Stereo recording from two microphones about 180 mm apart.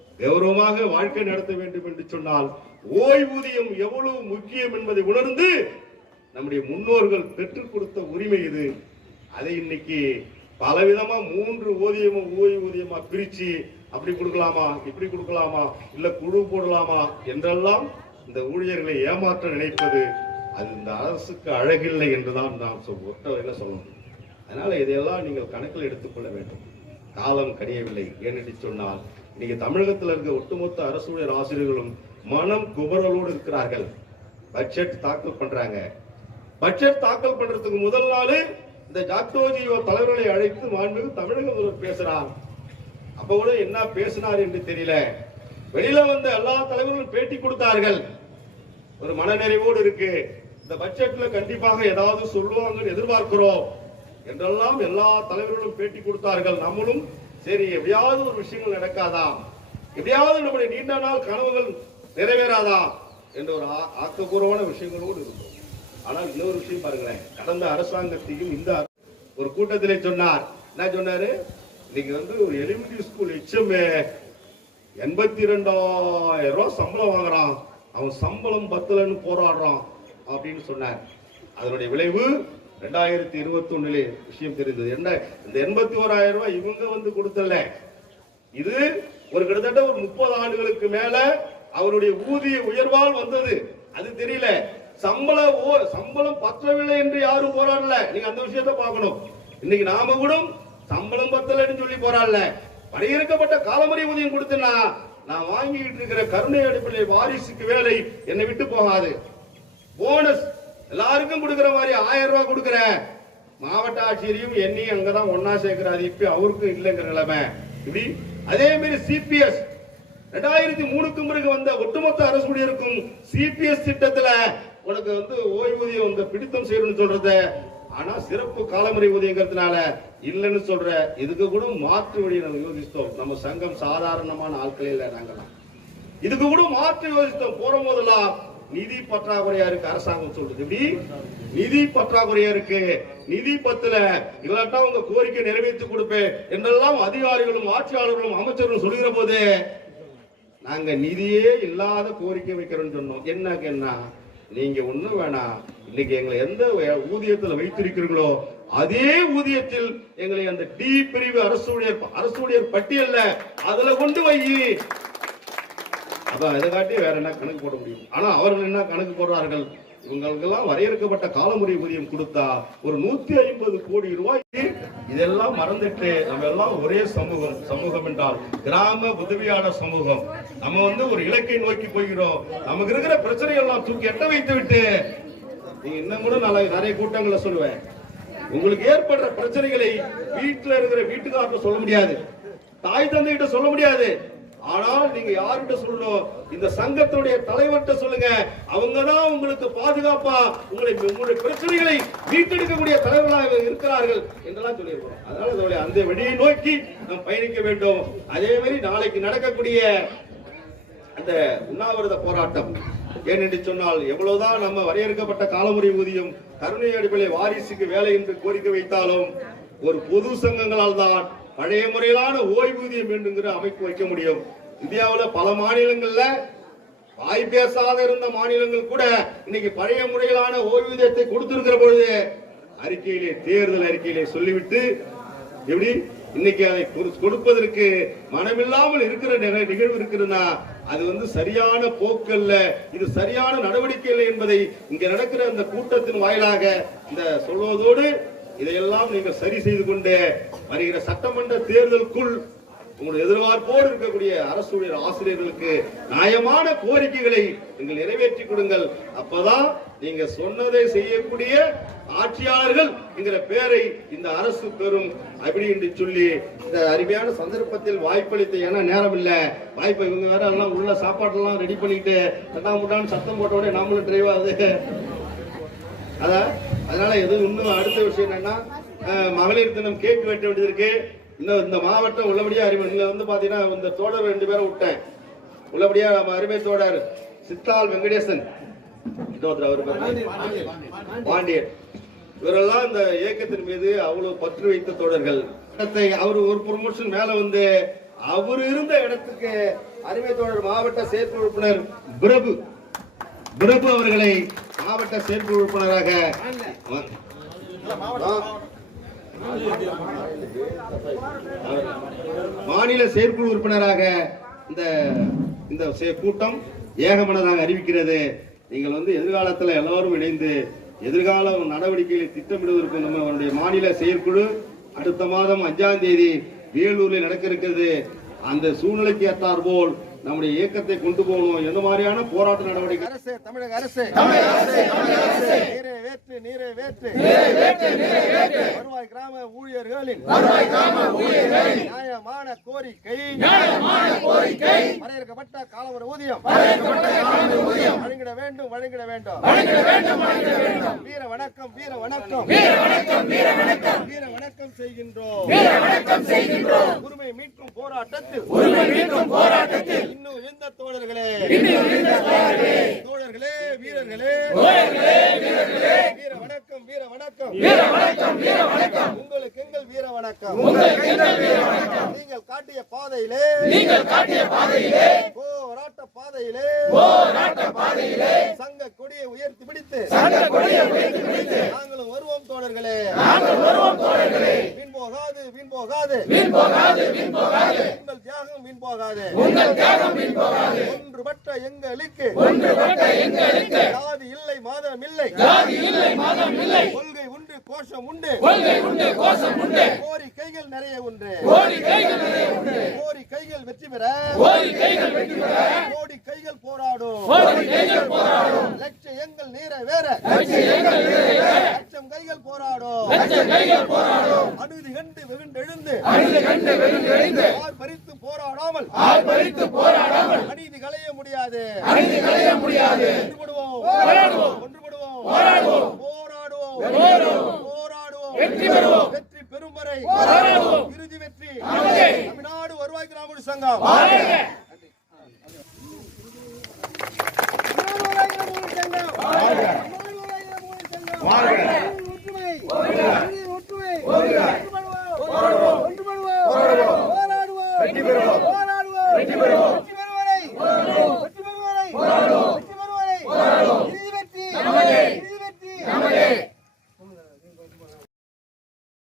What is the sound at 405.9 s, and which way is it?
Speech, 20° right (ahead or behind).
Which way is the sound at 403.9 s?
15° right (ahead or behind).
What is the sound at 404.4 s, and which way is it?
Speech, 30° right (ahead or behind).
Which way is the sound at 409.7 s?
20° right (ahead or behind).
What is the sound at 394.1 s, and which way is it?
Speech, 15° right (ahead or behind).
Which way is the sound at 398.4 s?
30° right (ahead or behind).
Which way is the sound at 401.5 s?
30° right (ahead or behind).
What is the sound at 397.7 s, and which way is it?
Speech, 15° right (ahead or behind).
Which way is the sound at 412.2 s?
15° right (ahead or behind).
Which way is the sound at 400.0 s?
15° right (ahead or behind).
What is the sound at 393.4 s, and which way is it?
Speech, 30° right (ahead or behind).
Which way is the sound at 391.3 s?
15° right (ahead or behind).